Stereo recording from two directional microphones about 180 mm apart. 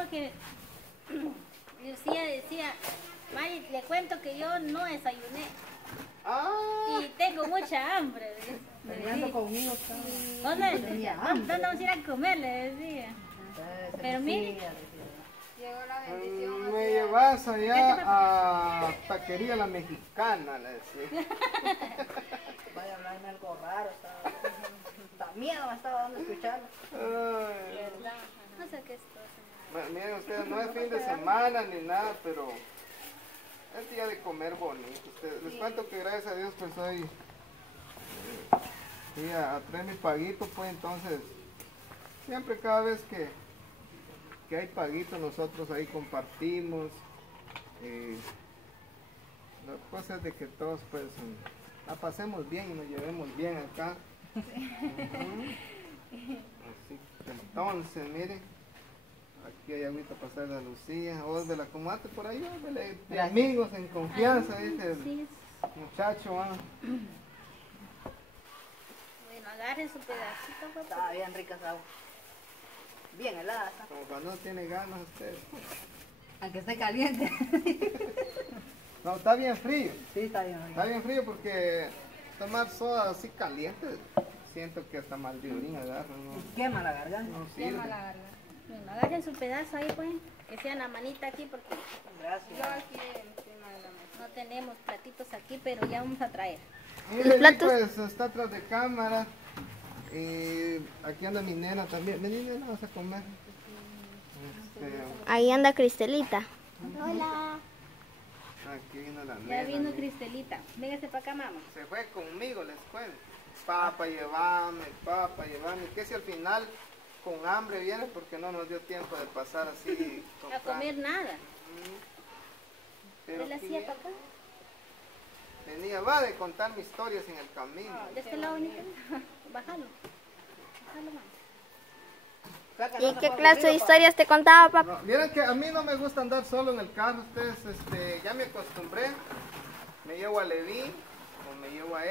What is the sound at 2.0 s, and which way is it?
Speech, centre (ahead or behind).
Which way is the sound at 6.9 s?
Centre (ahead or behind).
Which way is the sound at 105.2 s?
5° right (ahead or behind).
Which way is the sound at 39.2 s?
15° right (ahead or behind).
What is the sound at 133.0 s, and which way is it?
A woman's voice, 5° right (ahead or behind).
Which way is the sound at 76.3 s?
10° left (ahead or behind).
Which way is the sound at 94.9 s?
15° right (ahead or behind).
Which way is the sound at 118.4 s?
15° right (ahead or behind).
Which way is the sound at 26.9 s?
15° right (ahead or behind).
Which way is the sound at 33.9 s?
15° right (ahead or behind).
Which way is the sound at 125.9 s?
15° right (ahead or behind).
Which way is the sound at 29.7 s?
10° right (ahead or behind).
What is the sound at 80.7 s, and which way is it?
A woman's voice, 15° right (ahead or behind).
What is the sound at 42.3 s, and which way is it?
Speech, 10° right (ahead or behind).